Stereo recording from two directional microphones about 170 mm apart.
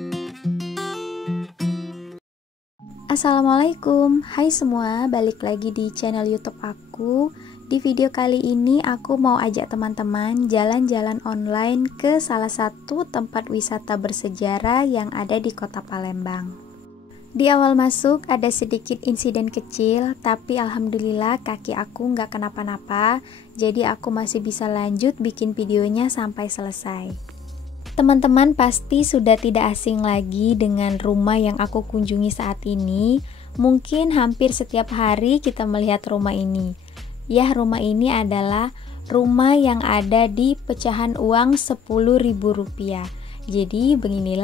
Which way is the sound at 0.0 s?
Centre (ahead or behind).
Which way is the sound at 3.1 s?
30° left (ahead or behind).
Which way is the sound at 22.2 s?
30° left (ahead or behind).